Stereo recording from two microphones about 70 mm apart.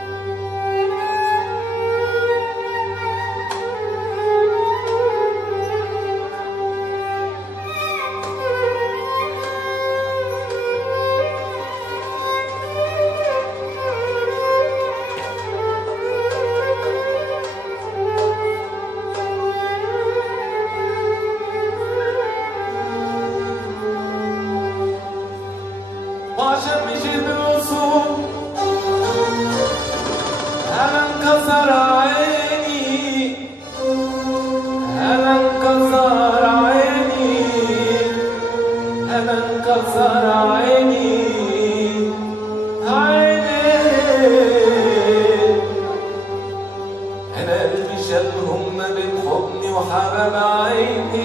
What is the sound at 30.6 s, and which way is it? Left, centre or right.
Music, right.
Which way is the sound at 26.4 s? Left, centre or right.
Right.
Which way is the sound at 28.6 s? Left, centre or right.
Right.